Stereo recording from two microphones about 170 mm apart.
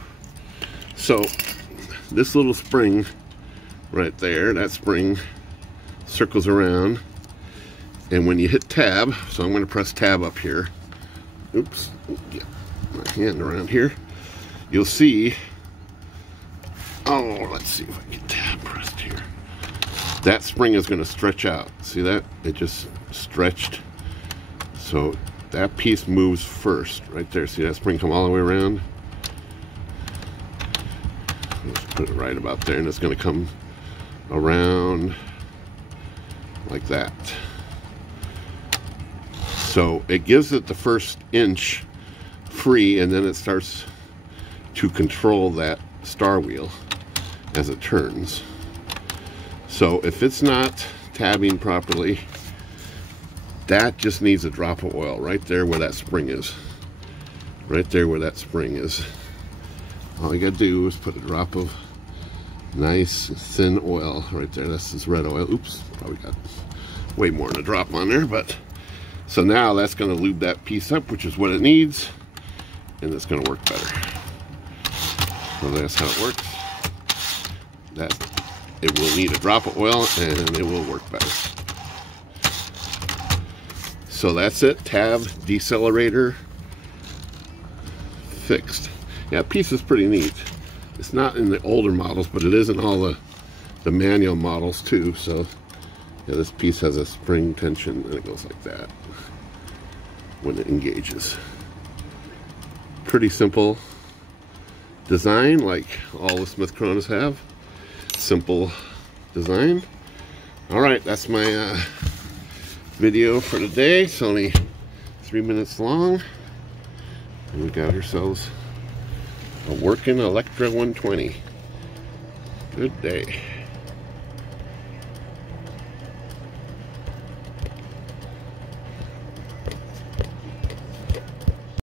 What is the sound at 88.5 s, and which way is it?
Speech, 5° right (ahead or behind).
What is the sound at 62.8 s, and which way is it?
Speech, 25° left (ahead or behind).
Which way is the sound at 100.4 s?
10° left (ahead or behind).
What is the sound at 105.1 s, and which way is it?
Speech, 10° left (ahead or behind).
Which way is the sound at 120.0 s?
Centre (ahead or behind).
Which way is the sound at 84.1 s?
Centre (ahead or behind).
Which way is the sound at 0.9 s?
Centre (ahead or behind).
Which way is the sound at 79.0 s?
Centre (ahead or behind).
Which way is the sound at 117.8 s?
Centre (ahead or behind).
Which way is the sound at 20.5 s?
10° left (ahead or behind).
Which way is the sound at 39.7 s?
5° left (ahead or behind).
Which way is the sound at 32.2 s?
5° left (ahead or behind).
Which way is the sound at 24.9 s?
5° left (ahead or behind).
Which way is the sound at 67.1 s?
15° left (ahead or behind).